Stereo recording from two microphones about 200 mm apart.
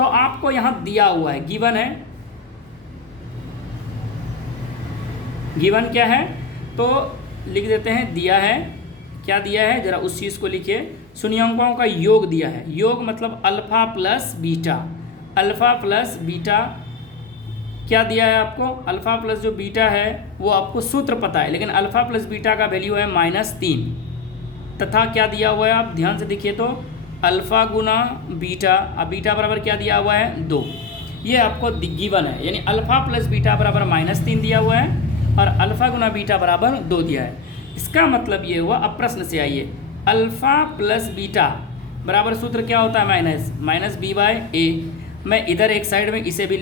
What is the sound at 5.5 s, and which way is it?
Speech, 50° left (ahead or behind).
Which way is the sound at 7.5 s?
50° left (ahead or behind).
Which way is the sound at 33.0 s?
45° left (ahead or behind).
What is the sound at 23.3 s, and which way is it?
Speech, 50° left (ahead or behind).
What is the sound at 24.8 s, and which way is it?
Speech, 50° left (ahead or behind).